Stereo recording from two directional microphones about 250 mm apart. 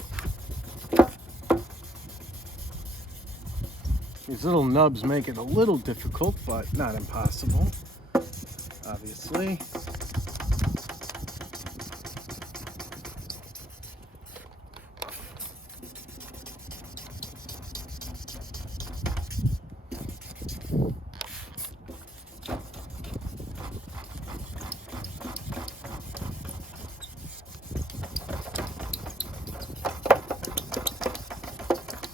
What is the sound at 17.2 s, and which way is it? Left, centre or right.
Rub, centre.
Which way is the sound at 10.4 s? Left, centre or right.
Centre.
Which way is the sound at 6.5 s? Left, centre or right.
Centre.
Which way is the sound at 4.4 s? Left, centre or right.
Right.